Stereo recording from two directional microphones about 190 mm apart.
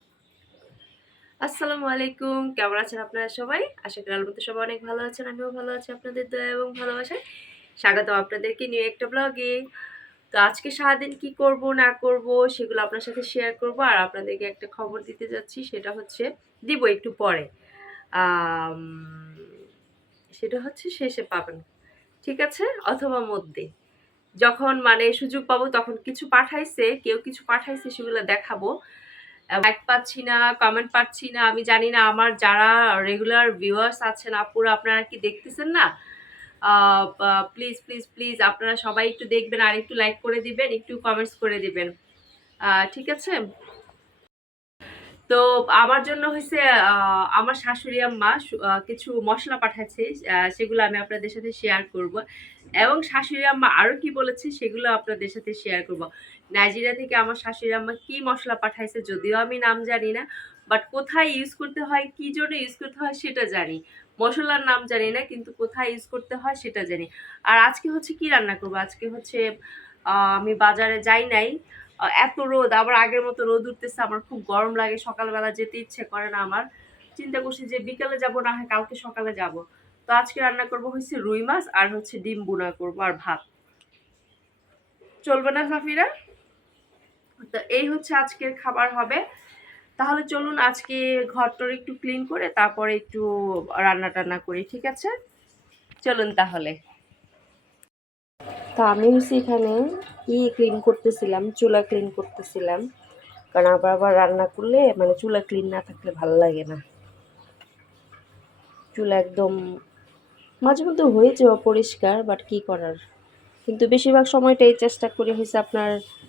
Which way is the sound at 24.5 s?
5° right (ahead or behind).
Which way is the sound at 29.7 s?
15° right (ahead or behind).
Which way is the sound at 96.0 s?
10° left (ahead or behind).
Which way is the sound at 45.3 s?
10° right (ahead or behind).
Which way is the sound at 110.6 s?
30° left (ahead or behind).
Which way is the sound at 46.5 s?
5° right (ahead or behind).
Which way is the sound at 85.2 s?
Centre (ahead or behind).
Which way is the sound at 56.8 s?
10° right (ahead or behind).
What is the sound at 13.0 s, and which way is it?
Speech, 5° left (ahead or behind).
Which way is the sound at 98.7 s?
10° left (ahead or behind).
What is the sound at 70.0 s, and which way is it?
A woman's voice, 10° right (ahead or behind).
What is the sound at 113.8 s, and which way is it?
Speech, 30° left (ahead or behind).